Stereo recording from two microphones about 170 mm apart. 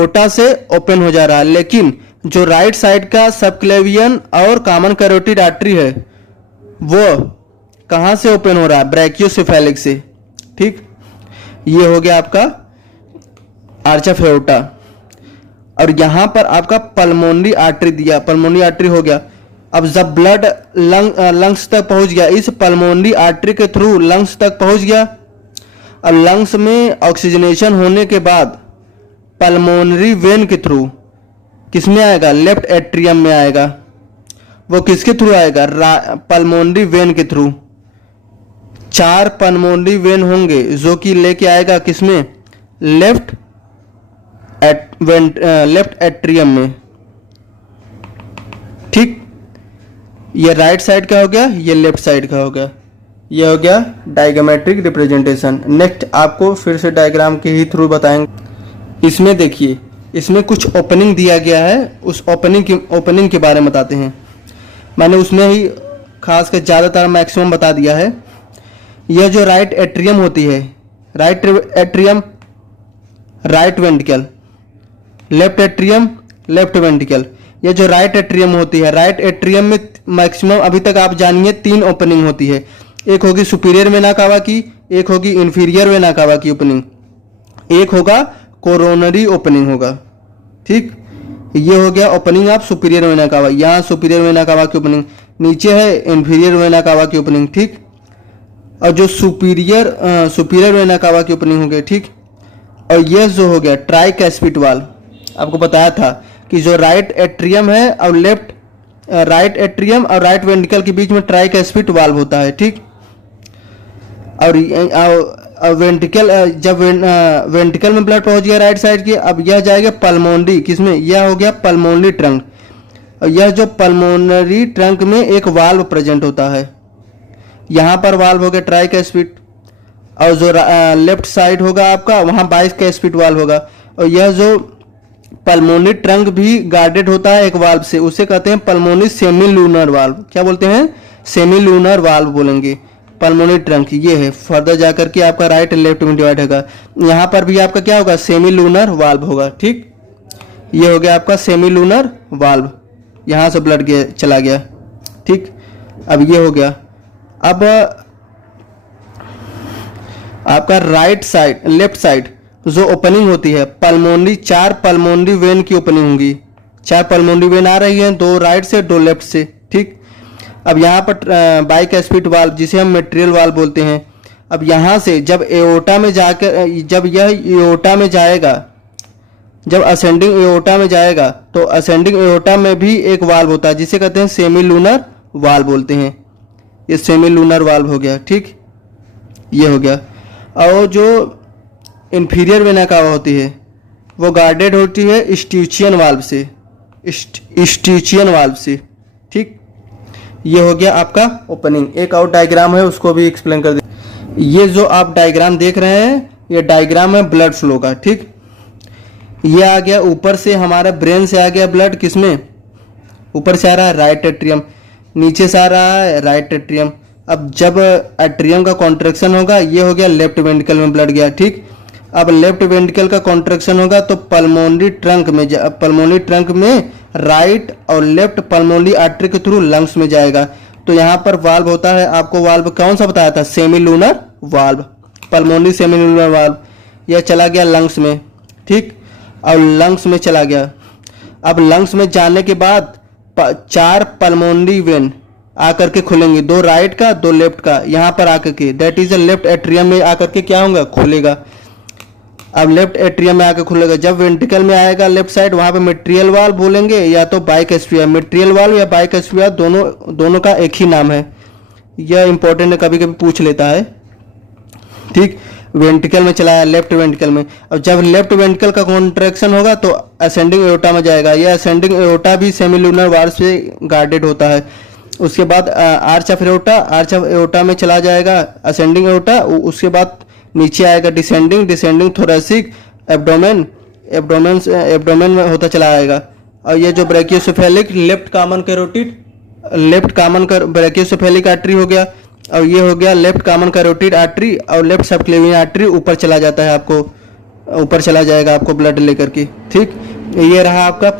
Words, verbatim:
छोटा से ओपन हो जा रहा है, लेकिन जो राइट साइड का सबक्लेवियन और कॉमन कैरोटिड आर्टरी है वो कहाँ से ओपन हो रहा है? ब्रैकियोसेफेलिक से। ठीक, ये हो गया आपका आर्च ऑफ एओर्टा। और यहाँ पर आपका पल्मोनरी आर्टरी दिया, पल्मोनरी आर्टरी हो गया। अब जब ब्लड लंग लंग्स तक पहुँच गया, इस पल्मोनरी आर्टरी के थ्रू लंग्स तक पहुँच गया। अब लंग्स में ऑक्सीजनेशन होने के बाद पल्मोनरी वेन के थ्रू किस में आएगा? लेफ्ट एट्रियम में आएगा। वो किसके थ्रू आएगा? पल्मोनरी वेन के थ्रू। चार पल्मोनरी वेन होंगे जो कि लेके आएगा किसमें? लेफ्ट एट, लेफ्ट एट्रियम में। ठीक, ये राइट साइड का हो गया, ये लेफ्ट साइड का हो गया। ये हो गया डायग्रामेट्रिक रिप्रेजेंटेशन। नेक्स्ट आपको फिर से डायग्राम के ही थ्रू बताएंगे। इसमें देखिए, इसमें कुछ ओपनिंग दिया गया है, उस ओपनिंग की ओपनिंग के बारे में बताते हैं। मैंने उसमें ही खासकर ज़्यादातर मैक्सिमम बता दिया है। यह जो राइट एट्रियम होती है, right atrium right ventricle, left atrium left ventricle. यह जो राइट एट्रियम होती है, राइट एट्रियम में मैक्सिमम अभी तक आप जानिए तीन ओपनिंग होती है। एक होगी सुपीरियर वेना कावा की, एक होगी इंफीरियर वेना कावा की ओपनिंग, एक होगा कोरोनरी ओपनिंग होगा। ठीक, ये हो गया opening of superior vena cava. यहाँ सुपीरियर वेना कावा की ओपनिंग, नीचे है इंफीरियर वेना कावा की ओपनिंग। ठीक, और जो सुपीरियर सुपीरियर वेना कावा की ओपनिंग हो गई। ठीक, और ये जो हो गया ट्राइकैस्पिड वाल्व, आपको बताया था कि जो राइट एट्रियम है और लेफ्ट राइट एट्रियम और राइट वेंट्रिकल के बीच में ट्राइकैस्पिड वाल्व होता है। ठीक, और वेंट्रिकल जब वेंट्रिकल में ब्लड पहुंच गया राइट साइड की, अब यह जाएगा पल्मोनरी, किसमें? यह हो गया पल्मोनरी ट्रंक। और यह जो पल्मोनरी ट्रंक में एक वाल्व प्रेजेंट होता है, यहाँ पर वाल्व हो गया ट्राइकैस्पिड, और जो लेफ्ट साइड होगा आपका वहाँ बाइकैस्पिड वाल्व होगा। और यह जो पल्मोनरी ट्रंक भी गार्डेड होता है एक वाल्व से, उसे कहते हैं पल्मोनरी सेमी लूनर वाल्व। क्या बोलते हैं? सेमी लूनर वाल्व बोलेंगे। पल्मोनरी ट्रंक ये है, फर्दर जाकर के आपका राइट लेफ्ट में डिवाइड होगा। यहाँ पर भी आपका क्या होगा? सेमी लूनर वाल्व होगा। ठीक, ये हो गया आपका सेमी लूनर वाल्व, यहाँ से ब्लड गया चला गया। ठीक, अब ये हो गया। अब आपका राइट साइड, लेफ्ट साइड जो ओपनिंग होती है, पल्मोनरी, चार पल्मोनरी वेन की ओपनिंग होंगी, चार पल्मोनरी वेन आ रही है, दो राइट से दो लेफ्ट से, ठीक। अब यहाँ पर बाइकैस्पिड वाल्व जिसे हम मेट्रियल वाल्व बोलते हैं, अब यहाँ से जब एओर्टा में जाकर, जब यह एओर्टा में जाएगा, जब असेंडिंग एओर्टा में जाएगा तो असेंडिंग एओर्टा में भी एक वाल्व होता है जिसे कहते हैं सेमी लूनर वाल्व बोलते हैं। ये सेमी लूनर वाल्व हो गया, ठीक, ये हो गया। और जो इंफीरियर वेना कावा होती है वो गार्डेड होती है एस्ट्यूचियन वाल्व से, एस्ट्यूचियन वाल्व से, ठीक। ये हो गया आपका ओपनिंग। एक और डायग्राम है उसको भी एक्सप्लेन कर दे। ये जो आप डायग्राम देख रहे हैं ये डायग्राम है ब्लड फ्लो का, ठीक। ये आ गया ऊपर से, हमारा ब्रेन से आ गया ब्लड, किसमें, ऊपर से आ रहा है राइट एट्रियम, नीचे से आ रहा है राइट एट्रियम। अब जब एट्रियम का कॉन्ट्रैक्शन होगा, ये हो गया लेफ्ट वेंट्रिकल में ब्लड गया, ठीक। अब लेफ्ट वेंट्रिकल का कॉन्ट्रैक्शन होगा तो पल्मोनरी ट्रंक में, पल्मोनरी ट्रंक में राइट और लेफ्ट पल्मोनरी आर्टरी के थ्रू लंग्स में जाएगा। तो यहाँ पर वाल्व होता है, आपको वाल्व कौन सा बताया था, semi lunar valve, pulmonary semi lunar valve. यह चला गया लंग्स में, ठीक, और लंग्स में चला गया। अब लंग्स में जाने के बाद चार पल्मोनरी वेन आकर के खुलेंगे, दो राइट का दो लेफ्ट का, यहाँ पर आकर के, that is a left atrium में आकर के क्या होगा, खुलेगा। अब लेफ्ट एट्रियम में आकर खुलेगा। जब वेंट्रिकल में आएगा लेफ्ट साइड, वहां पे मेट्रियल वाल्व बोलेंगे या तो बाइकैस्पिड, मेट्रियल वाल्व या बाइकैस्पिड, दोनों दोनों का एक ही नाम है। यह इंपॉर्टेंट है, कभी कभी पूछ लेता है, ठीक। वेंट्रिकल में चलाया, लेफ्ट वेंट्रिकल में। अब जब लेफ्ट वेंट्रिकल का कॉन्ट्रैक्शन होगा तो असेंडिंग एओर्टा में जाएगा। यह असेंडिंग एओर्टा भी सेमी लूनर वाल्व से गार्डेड होता है। उसके बाद arch of aorta, arch of aorta में चला जाएगा असेंडिंग एओर्टा, उसके बाद नीचे आएगा descending, descending thoracic, abdomen, abdomen abdomen में होता चला आएगा। और ये जो brachiocephalic left common carotid, left common brachiocephalic artery हो गया, और ये हो गया लेफ्ट कॉमन कैरोटिड आर्टरी, और लेफ्ट सबक्लेवियन आर्टरी ऊपर चला जाता है, आपको ऊपर चला जाएगा आपको ब्लड लेकर के, ठीक। ये रहा आपका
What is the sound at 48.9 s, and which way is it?
A man's voice, 50° left (ahead or behind).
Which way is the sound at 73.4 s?
45° left (ahead or behind).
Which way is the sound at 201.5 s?
20° left (ahead or behind).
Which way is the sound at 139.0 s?
50° left (ahead or behind).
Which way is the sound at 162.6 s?
55° left (ahead or behind).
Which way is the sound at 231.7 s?
45° left (ahead or behind).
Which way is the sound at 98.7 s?
45° left (ahead or behind).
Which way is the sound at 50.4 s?
45° left (ahead or behind).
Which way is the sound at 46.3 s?
50° left (ahead or behind).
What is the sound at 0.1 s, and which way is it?
Speech, 50° left (ahead or behind).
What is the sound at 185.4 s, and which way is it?
A man's voice, 50° left (ahead or behind).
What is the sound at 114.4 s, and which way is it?
A man's voice, 45° left (ahead or behind).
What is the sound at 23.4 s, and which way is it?
A man's voice, 45° left (ahead or behind).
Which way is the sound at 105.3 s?
30° left (ahead or behind).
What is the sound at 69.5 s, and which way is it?
Speech, 40° left (ahead or behind).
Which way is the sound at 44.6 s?
50° left (ahead or behind).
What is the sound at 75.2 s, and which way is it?
A man's voice, 45° left (ahead or behind).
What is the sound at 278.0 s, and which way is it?
A man's voice, 50° left (ahead or behind).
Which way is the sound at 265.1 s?
55° left (ahead or behind).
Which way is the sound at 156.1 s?
50° left (ahead or behind).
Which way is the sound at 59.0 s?
35° left (ahead or behind).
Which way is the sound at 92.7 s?
45° left (ahead or behind).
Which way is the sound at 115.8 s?
45° left (ahead or behind).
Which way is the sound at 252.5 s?
50° left (ahead or behind).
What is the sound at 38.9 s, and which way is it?
A man's voice, 45° left (ahead or behind).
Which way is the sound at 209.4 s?
45° left (ahead or behind).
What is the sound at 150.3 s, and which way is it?
A man's voice, 50° left (ahead or behind).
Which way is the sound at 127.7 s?
45° left (ahead or behind).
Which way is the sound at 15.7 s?
50° left (ahead or behind).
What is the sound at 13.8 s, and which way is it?
Speech, 50° left (ahead or behind).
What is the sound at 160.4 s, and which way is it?
A man's voice, 50° left (ahead or behind).